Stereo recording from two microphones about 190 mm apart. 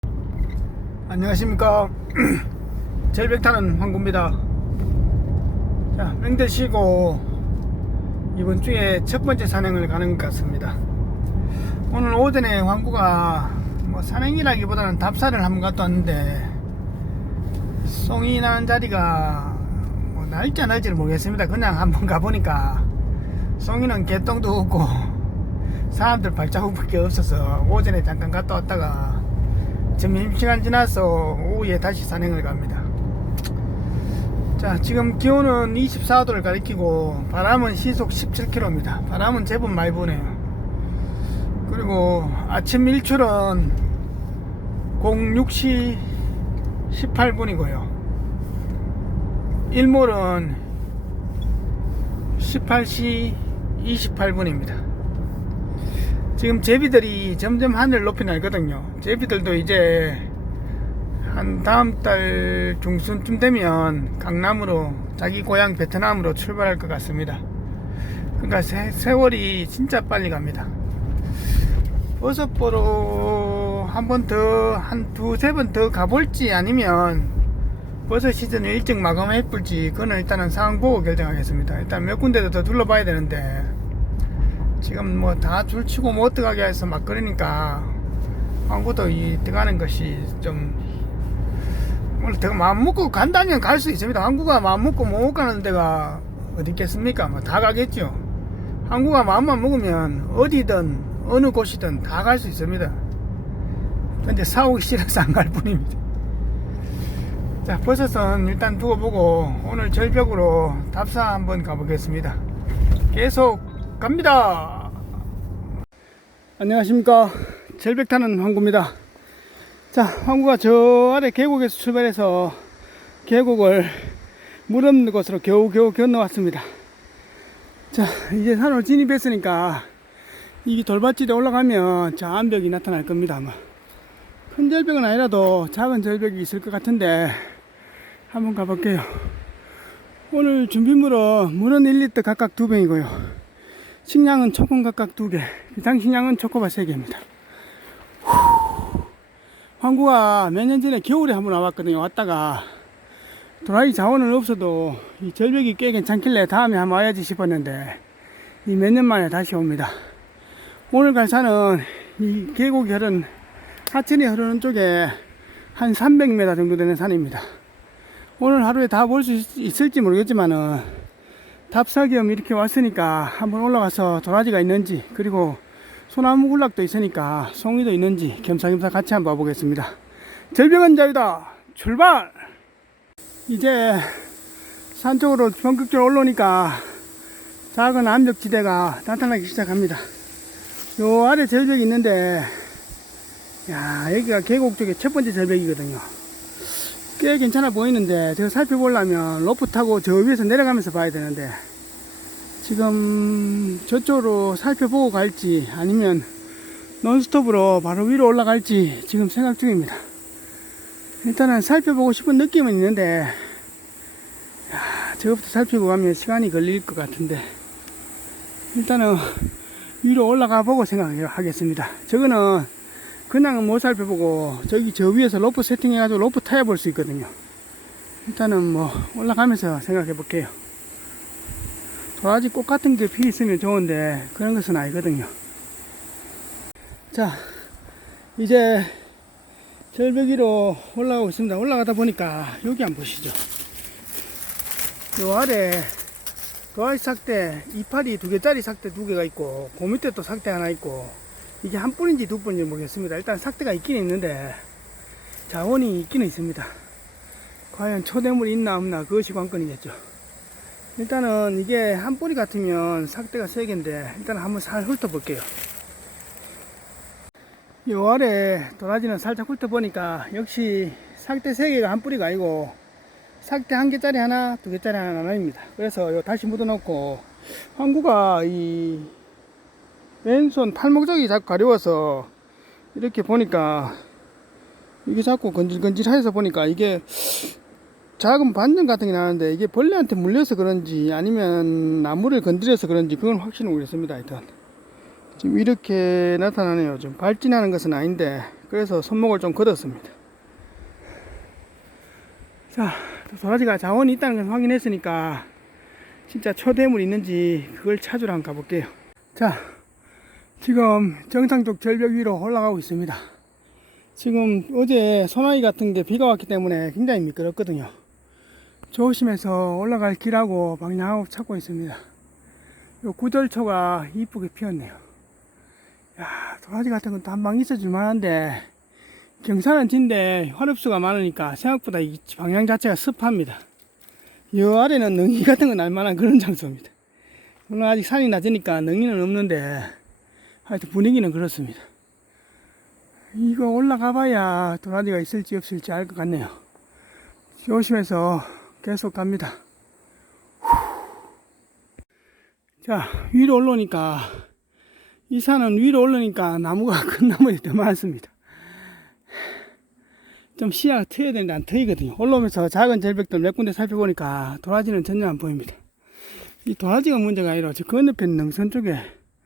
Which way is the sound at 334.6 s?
25° right (ahead or behind).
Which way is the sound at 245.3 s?
15° right (ahead or behind).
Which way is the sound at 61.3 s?
15° right (ahead or behind).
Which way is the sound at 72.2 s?
25° right (ahead or behind).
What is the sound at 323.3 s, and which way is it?
Speech, 10° right (ahead or behind).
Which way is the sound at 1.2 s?
15° right (ahead or behind).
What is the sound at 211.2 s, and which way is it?
Speech, 20° right (ahead or behind).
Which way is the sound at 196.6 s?
25° right (ahead or behind).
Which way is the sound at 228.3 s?
20° right (ahead or behind).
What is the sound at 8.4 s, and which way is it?
Speech, 10° right (ahead or behind).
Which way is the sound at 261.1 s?
15° right (ahead or behind).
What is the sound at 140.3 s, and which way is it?
Speech, 35° right (ahead or behind).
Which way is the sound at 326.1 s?
10° right (ahead or behind).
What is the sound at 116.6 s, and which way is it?
Speech, 25° right (ahead or behind).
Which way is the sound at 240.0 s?
35° right (ahead or behind).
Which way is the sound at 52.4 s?
15° right (ahead or behind).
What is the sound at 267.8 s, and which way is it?
Speech, 20° right (ahead or behind).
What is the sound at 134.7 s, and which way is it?
Speech, 30° right (ahead or behind).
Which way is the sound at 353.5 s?
30° right (ahead or behind).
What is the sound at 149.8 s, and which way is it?
Speech, 25° right (ahead or behind).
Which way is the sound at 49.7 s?
10° right (ahead or behind).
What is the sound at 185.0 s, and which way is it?
Speech, 20° right (ahead or behind).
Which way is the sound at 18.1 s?
25° right (ahead or behind).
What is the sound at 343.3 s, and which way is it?
Speech, 20° right (ahead or behind).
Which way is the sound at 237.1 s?
20° right (ahead or behind).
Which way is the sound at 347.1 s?
15° right (ahead or behind).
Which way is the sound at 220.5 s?
20° right (ahead or behind).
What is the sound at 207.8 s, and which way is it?
Speech, centre (ahead or behind).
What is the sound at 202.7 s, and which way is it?
Speech, 20° right (ahead or behind).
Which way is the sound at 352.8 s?
10° right (ahead or behind).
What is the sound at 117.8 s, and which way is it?
Speech, centre (ahead or behind).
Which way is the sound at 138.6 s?
10° right (ahead or behind).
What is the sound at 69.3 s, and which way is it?
Speech, 10° right (ahead or behind).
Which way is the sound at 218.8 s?
35° right (ahead or behind).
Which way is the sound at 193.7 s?
15° right (ahead or behind).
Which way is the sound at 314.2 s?
40° right (ahead or behind).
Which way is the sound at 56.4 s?
10° right (ahead or behind).